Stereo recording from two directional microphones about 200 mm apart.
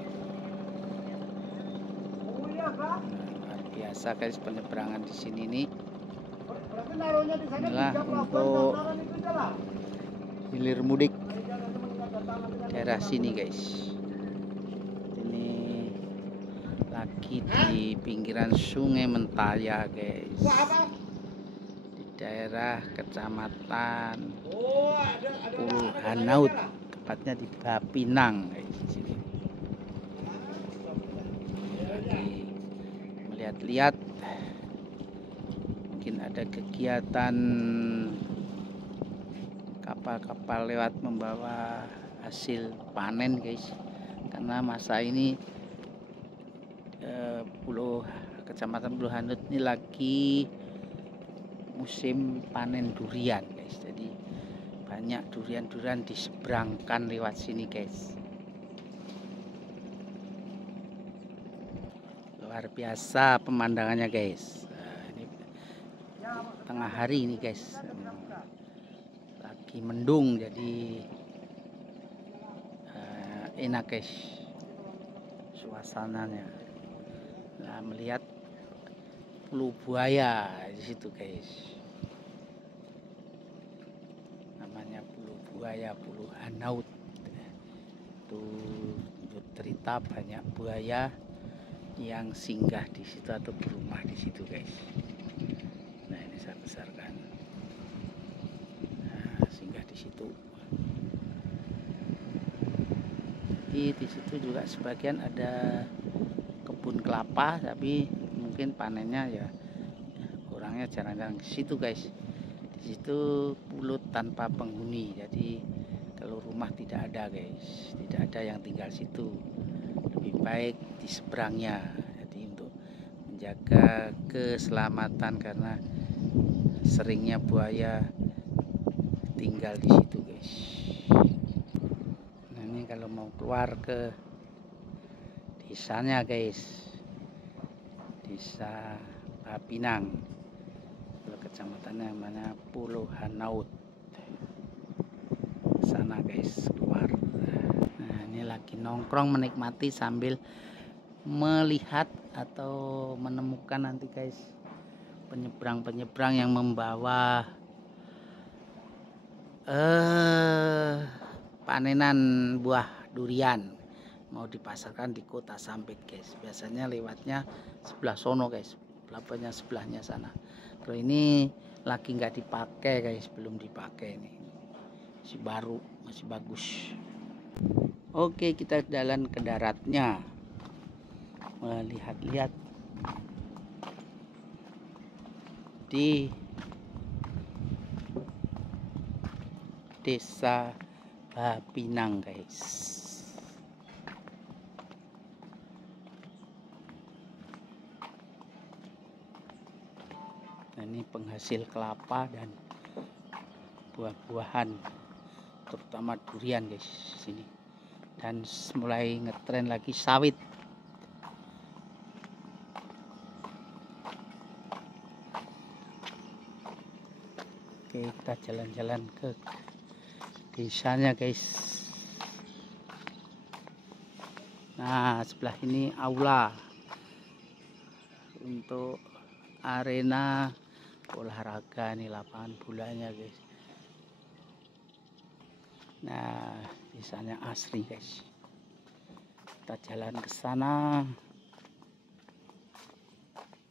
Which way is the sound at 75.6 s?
10° right (ahead or behind).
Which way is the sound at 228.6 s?
Centre (ahead or behind).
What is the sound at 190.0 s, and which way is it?
Speech, 5° right (ahead or behind).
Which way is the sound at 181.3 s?
5° right (ahead or behind).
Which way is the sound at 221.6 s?
10° left (ahead or behind).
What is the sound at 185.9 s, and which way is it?
Speech, centre (ahead or behind).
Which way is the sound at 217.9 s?
10° left (ahead or behind).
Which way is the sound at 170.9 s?
5° left (ahead or behind).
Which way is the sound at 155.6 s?
5° right (ahead or behind).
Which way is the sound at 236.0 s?
Centre (ahead or behind).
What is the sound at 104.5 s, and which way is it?
Speech, centre (ahead or behind).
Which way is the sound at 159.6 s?
Centre (ahead or behind).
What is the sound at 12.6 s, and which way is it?
Speech, centre (ahead or behind).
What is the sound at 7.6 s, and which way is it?
Speech, 5° right (ahead or behind).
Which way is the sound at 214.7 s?
5° left (ahead or behind).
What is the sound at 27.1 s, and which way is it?
A man's voice, 10° right (ahead or behind).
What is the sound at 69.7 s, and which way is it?
Speech, centre (ahead or behind).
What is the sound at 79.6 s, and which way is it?
Speech, centre (ahead or behind).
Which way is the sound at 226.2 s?
5° left (ahead or behind).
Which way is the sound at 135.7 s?
5° left (ahead or behind).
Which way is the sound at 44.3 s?
5° left (ahead or behind).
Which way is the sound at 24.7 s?
50° right (ahead or behind).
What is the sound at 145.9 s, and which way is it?
Speech, centre (ahead or behind).